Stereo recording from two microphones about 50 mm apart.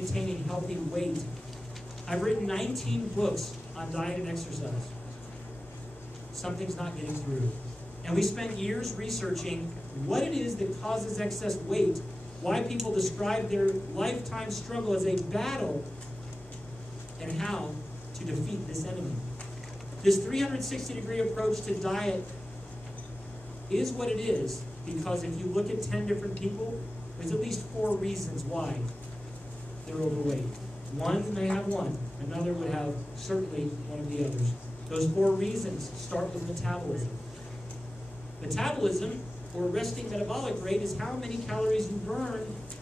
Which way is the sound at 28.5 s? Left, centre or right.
Centre.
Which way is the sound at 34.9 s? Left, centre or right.
Centre.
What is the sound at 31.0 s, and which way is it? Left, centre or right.
Speech, centre.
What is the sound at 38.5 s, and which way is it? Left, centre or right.
Speech, centre.